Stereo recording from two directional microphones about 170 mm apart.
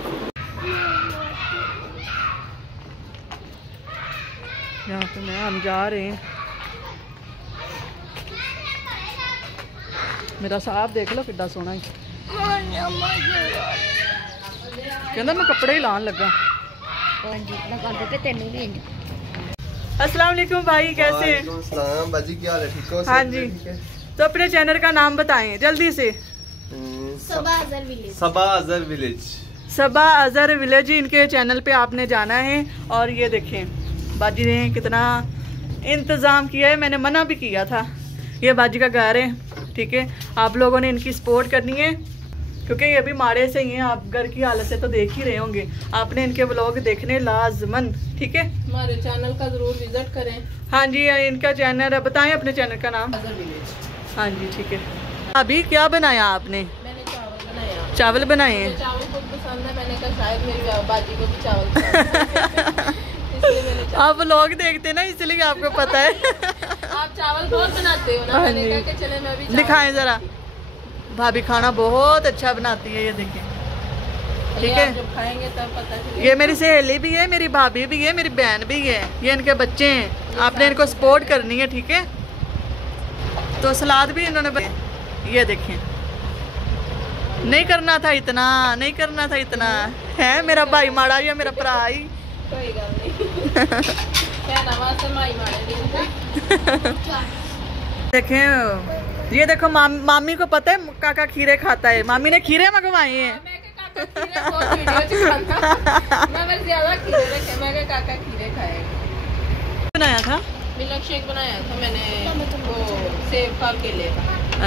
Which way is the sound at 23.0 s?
5° right (ahead or behind).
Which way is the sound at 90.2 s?
10° right (ahead or behind).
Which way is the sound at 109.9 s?
5° left (ahead or behind).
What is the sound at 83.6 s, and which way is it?
Speech, centre (ahead or behind).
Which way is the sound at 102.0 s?
10° right (ahead or behind).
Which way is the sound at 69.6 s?
10° right (ahead or behind).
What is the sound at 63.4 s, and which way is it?
Speech, 35° right (ahead or behind).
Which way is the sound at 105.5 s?
10° right (ahead or behind).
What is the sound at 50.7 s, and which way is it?
Speech, centre (ahead or behind).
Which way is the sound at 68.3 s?
30° right (ahead or behind).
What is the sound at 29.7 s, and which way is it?
Speech, 15° right (ahead or behind).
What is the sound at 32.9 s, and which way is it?
Speech, 5° left (ahead or behind).